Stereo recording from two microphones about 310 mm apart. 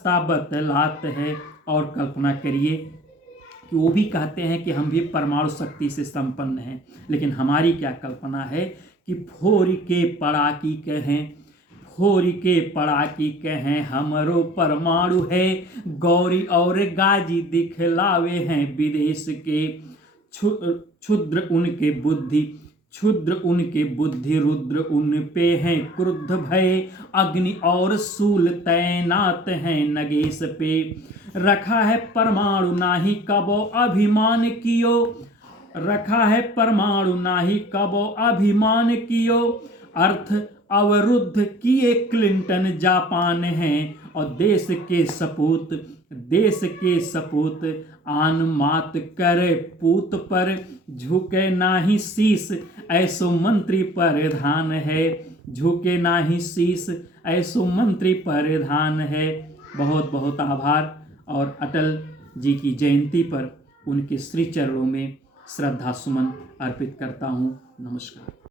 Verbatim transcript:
बतलाते हैं। और कल्पना करिए कि वो भी कहते हैं कि हम भी परमाणु शक्ति से संपन्न हैं, लेकिन हमारी क्या कल्पना है कि फोरी के पड़ाकी कहें, फोरी के पड़ाकी कहें हमरो परमाणु है, गौरी और गाजी दिखलावे हैं विदेश के, क्षुद्र उनके बुद्धि क्षुद्र उनके बुद्धि रुद्र उन पे हैं क्रुद्ध भय, अग्नि और सूल तैनात हैं नगेश पे, रखा है परमाणु नाही कबो अभिमान कियो, रखा है परमाणु नाही कबो अभिमान कियो, अर्थ अवरुद्ध किए क्लिंटन जापान हैं, और देश के सपूत देश के सपूत आन मात करे पूत पर, झुके नाही शीस ऐसो मंत्री परिधान है, झुके नाही शीस ऐसो मंत्री परिधान है। बहुत बहुत आभार। और अटल जी की जयंती पर उनके श्री चरणों में श्रद्धा सुमन अर्पित करता हूँ। नमस्कार।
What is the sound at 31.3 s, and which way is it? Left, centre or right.
Speech, left.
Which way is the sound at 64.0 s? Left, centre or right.
Centre.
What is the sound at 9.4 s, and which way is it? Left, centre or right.
Speech, centre.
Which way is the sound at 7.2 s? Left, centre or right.
Left.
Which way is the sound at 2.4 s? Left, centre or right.
Left.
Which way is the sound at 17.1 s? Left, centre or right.
Left.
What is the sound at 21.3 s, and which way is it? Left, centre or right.
Speech, left.